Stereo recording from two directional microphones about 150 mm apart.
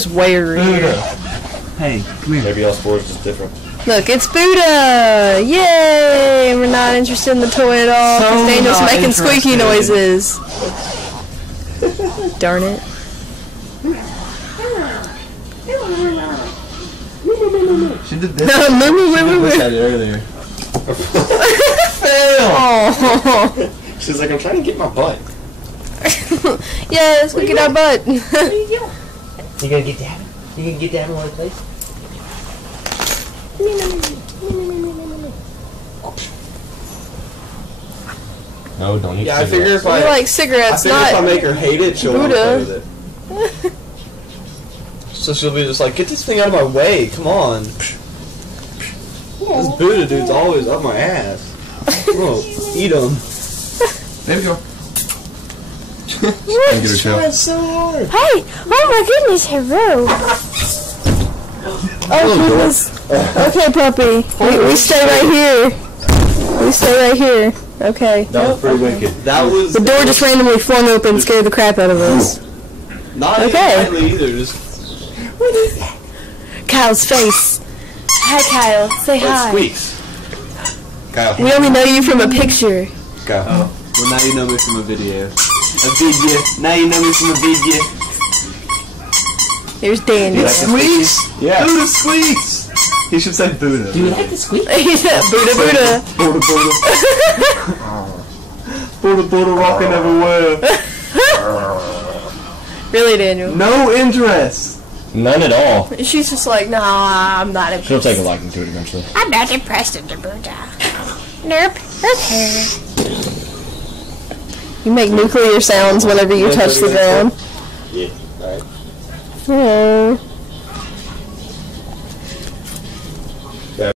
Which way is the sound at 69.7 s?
10° right (ahead or behind).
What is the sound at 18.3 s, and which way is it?
Speech, 5° right (ahead or behind).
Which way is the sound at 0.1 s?
5° right (ahead or behind).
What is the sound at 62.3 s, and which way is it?
Speech, 20° left (ahead or behind).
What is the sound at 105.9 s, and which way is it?
A woman's voice, 15° right (ahead or behind).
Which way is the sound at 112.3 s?
60° left (ahead or behind).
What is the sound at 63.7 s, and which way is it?
Speech, 10° left (ahead or behind).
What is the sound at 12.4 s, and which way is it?
Speech, centre (ahead or behind).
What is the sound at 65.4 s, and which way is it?
A man's voice, 5° right (ahead or behind).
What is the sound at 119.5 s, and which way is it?
Speech, 40° left (ahead or behind).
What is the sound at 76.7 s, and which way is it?
A man's voice, 5° left (ahead or behind).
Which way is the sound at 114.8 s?
5° left (ahead or behind).